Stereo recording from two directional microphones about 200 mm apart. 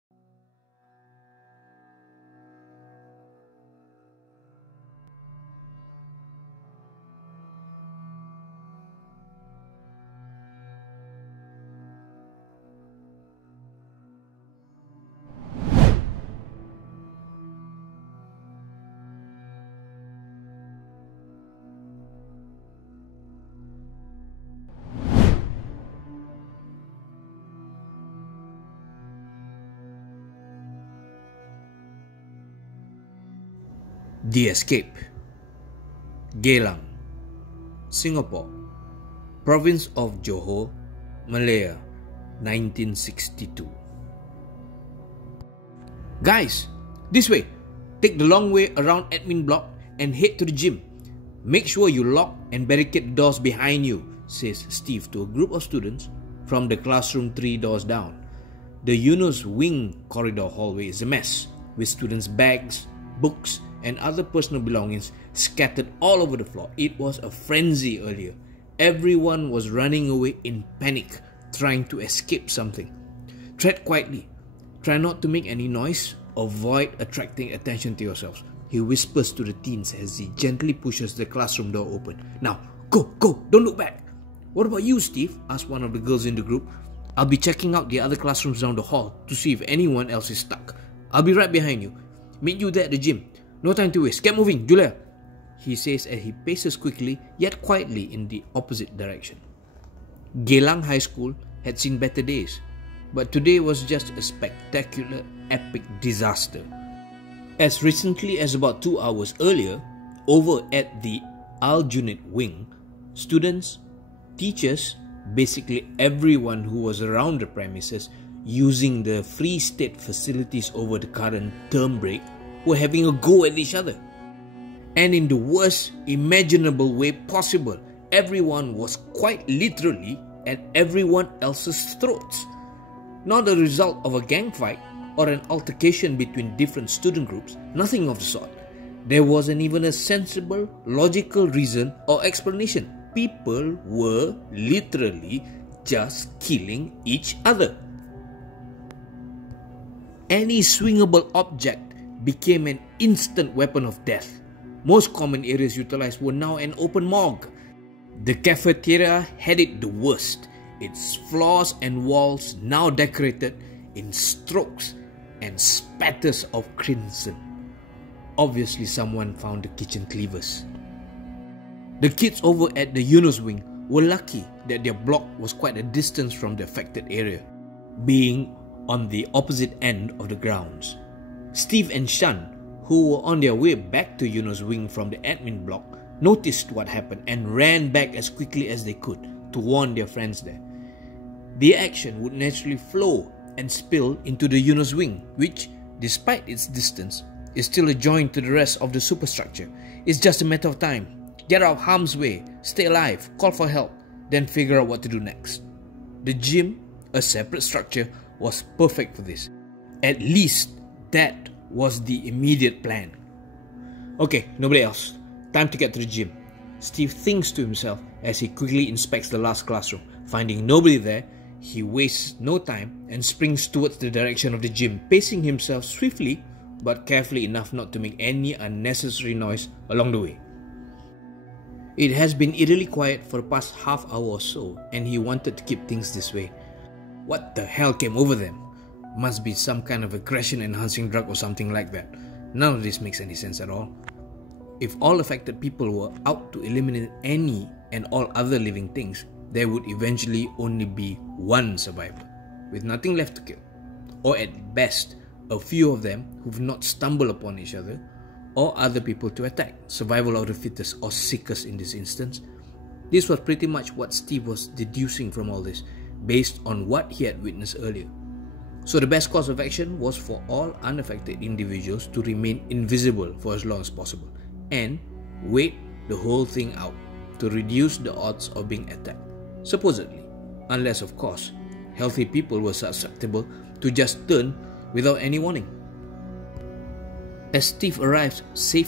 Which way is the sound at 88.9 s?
50° left (ahead or behind).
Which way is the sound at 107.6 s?
35° left (ahead or behind).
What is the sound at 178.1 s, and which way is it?
A man's voice, 40° left (ahead or behind).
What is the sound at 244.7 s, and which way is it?
Speech, 50° left (ahead or behind).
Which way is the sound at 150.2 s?
45° left (ahead or behind).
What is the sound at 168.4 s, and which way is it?
Speech, 40° left (ahead or behind).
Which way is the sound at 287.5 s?
45° left (ahead or behind).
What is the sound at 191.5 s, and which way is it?
Speech, 40° left (ahead or behind).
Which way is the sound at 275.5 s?
50° left (ahead or behind).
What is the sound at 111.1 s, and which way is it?
Speech, 35° left (ahead or behind).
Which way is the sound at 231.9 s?
40° left (ahead or behind).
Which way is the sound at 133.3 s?
45° left (ahead or behind).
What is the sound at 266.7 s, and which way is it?
Speech, 50° left (ahead or behind).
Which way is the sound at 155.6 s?
45° left (ahead or behind).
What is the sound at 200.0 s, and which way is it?
Speech, 50° left (ahead or behind).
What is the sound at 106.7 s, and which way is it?
Music, centre (ahead or behind).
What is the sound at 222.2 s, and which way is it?
Speech, 45° left (ahead or behind).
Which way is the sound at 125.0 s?
45° left (ahead or behind).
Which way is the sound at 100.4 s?
45° left (ahead or behind).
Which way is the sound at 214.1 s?
35° left (ahead or behind).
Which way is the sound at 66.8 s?
40° left (ahead or behind).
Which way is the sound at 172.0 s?
45° left (ahead or behind).